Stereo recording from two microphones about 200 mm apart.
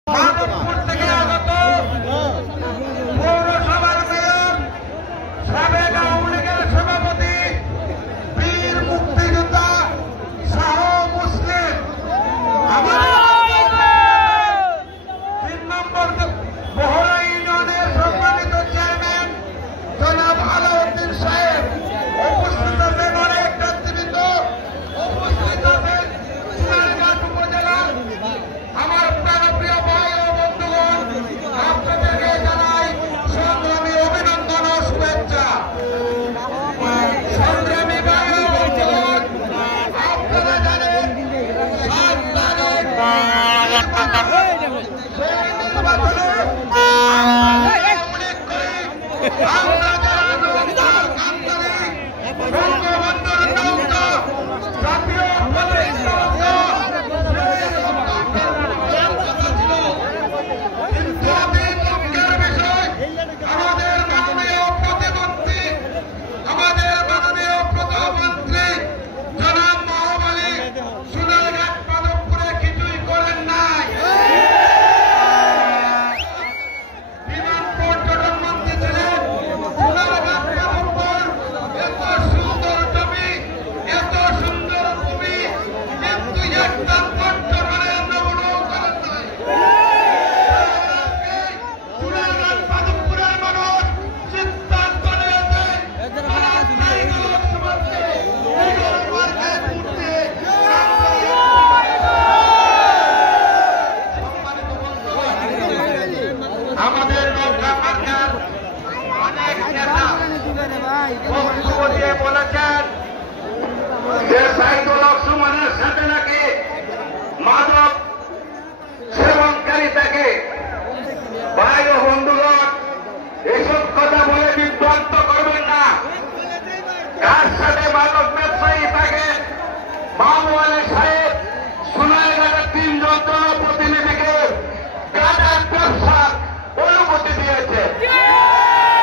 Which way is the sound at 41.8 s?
30° left (ahead or behind).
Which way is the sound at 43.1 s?
10° left (ahead or behind).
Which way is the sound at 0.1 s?
15° left (ahead or behind).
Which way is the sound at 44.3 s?
30° left (ahead or behind).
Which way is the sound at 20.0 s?
20° left (ahead or behind).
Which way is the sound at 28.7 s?
55° left (ahead or behind).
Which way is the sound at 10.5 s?
15° left (ahead or behind).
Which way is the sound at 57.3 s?
15° right (ahead or behind).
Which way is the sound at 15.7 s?
10° left (ahead or behind).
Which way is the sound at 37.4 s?
55° left (ahead or behind).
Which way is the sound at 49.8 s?
Centre (ahead or behind).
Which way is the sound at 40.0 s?
50° left (ahead or behind).